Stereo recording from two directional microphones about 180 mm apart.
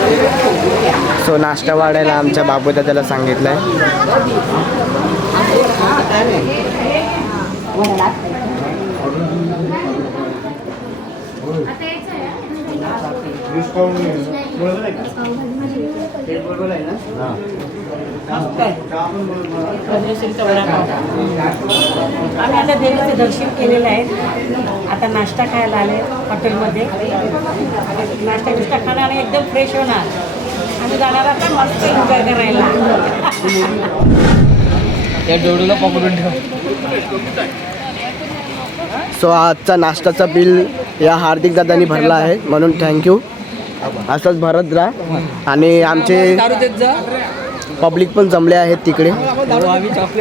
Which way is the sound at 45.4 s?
10° right (ahead or behind).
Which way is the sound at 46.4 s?
40° right (ahead or behind).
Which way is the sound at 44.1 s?
5° left (ahead or behind).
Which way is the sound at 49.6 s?
30° right (ahead or behind).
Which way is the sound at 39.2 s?
5° right (ahead or behind).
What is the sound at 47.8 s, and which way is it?
Speech, 5° right (ahead or behind).